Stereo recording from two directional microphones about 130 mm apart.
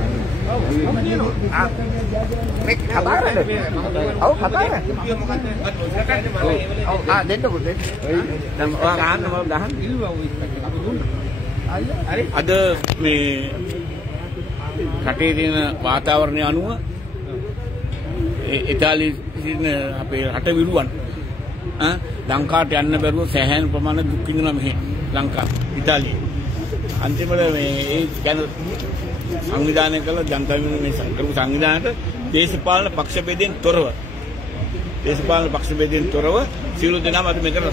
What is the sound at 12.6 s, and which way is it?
Speech, 45° right (ahead or behind).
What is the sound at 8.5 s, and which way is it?
A man's voice, 15° right (ahead or behind).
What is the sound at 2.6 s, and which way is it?
Speech, 10° right (ahead or behind).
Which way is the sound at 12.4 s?
30° right (ahead or behind).